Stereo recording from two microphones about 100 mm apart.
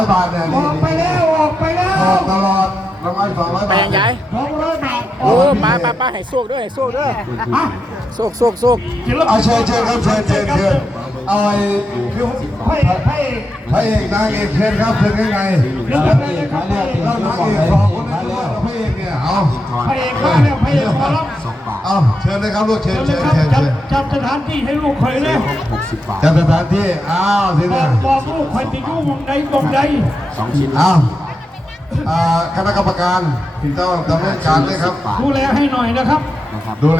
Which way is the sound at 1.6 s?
20° right (ahead or behind).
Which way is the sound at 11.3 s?
10° right (ahead or behind).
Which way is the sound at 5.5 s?
45° right (ahead or behind).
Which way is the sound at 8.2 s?
40° right (ahead or behind).